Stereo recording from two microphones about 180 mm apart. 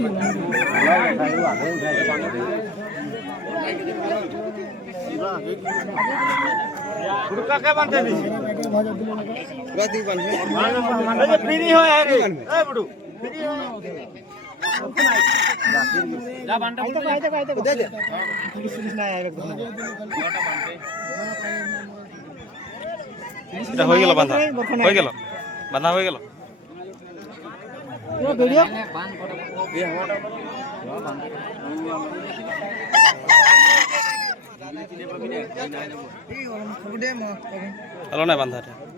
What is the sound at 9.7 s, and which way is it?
Speech, 65° right (ahead or behind).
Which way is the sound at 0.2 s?
80° right.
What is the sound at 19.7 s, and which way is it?
Chicken, 30° right (ahead or behind).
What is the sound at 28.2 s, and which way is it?
Speech, 25° left (ahead or behind).